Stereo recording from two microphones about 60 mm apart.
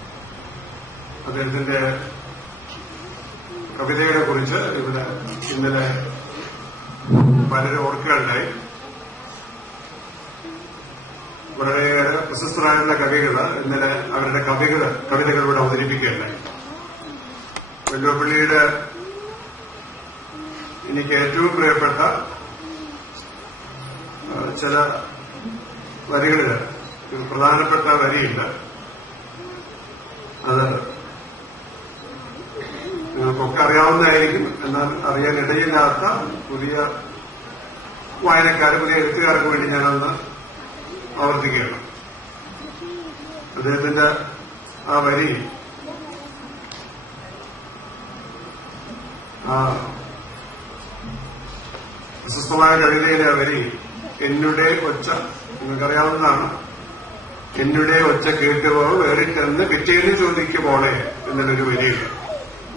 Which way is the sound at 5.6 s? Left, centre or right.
Left.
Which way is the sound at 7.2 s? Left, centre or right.
Centre.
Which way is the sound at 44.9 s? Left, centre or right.
Left.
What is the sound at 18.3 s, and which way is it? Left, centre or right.
A man's voice, left.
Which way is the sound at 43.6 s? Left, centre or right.
Left.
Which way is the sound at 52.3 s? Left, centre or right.
Left.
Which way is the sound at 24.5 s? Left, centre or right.
Left.